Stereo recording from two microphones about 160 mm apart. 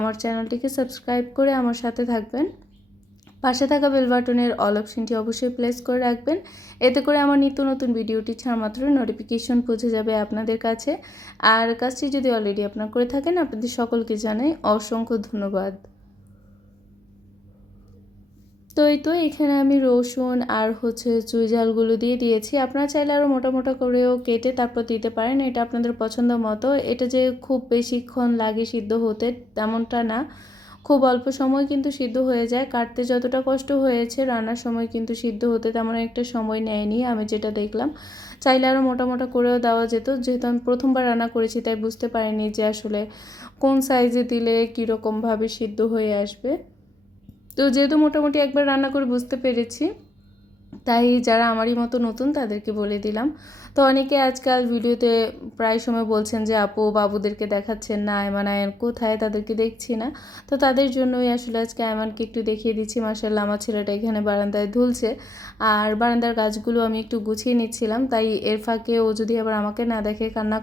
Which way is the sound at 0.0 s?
20° left (ahead or behind).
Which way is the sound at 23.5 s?
25° left (ahead or behind).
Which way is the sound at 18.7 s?
25° left (ahead or behind).